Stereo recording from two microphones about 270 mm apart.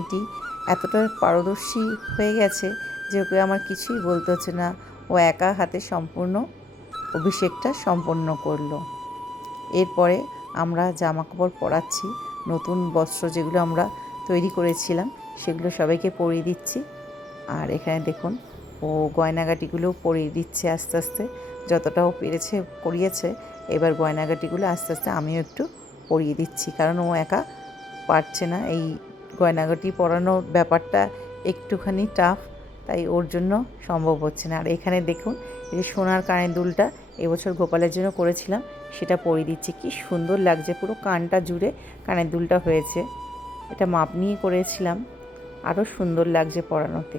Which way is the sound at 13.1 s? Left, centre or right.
Centre.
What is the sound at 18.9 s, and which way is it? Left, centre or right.
Speech, left.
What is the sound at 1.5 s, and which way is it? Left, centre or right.
A woman's voice, centre.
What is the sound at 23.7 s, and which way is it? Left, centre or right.
Speech, centre.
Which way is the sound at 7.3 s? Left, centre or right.
Centre.